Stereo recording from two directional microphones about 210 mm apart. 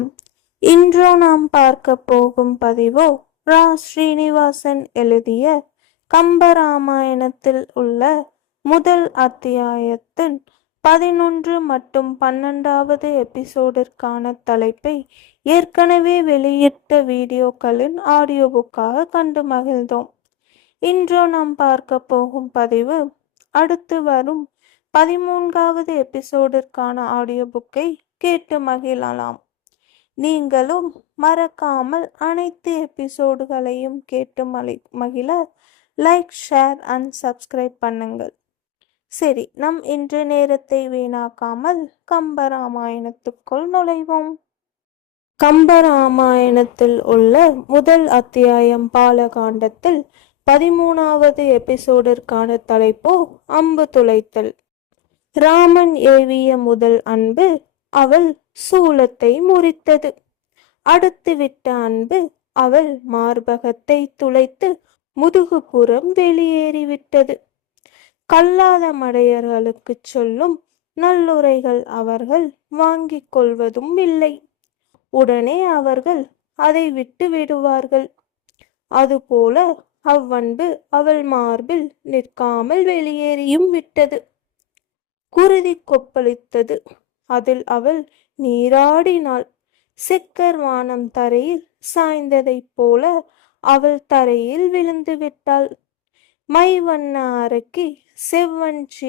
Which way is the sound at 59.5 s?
50° left (ahead or behind).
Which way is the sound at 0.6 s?
45° left (ahead or behind).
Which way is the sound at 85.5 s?
55° left (ahead or behind).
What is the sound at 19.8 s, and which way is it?
A woman's voice, 45° left (ahead or behind).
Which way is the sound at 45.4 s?
50° left (ahead or behind).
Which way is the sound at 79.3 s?
55° left (ahead or behind).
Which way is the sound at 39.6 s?
40° left (ahead or behind).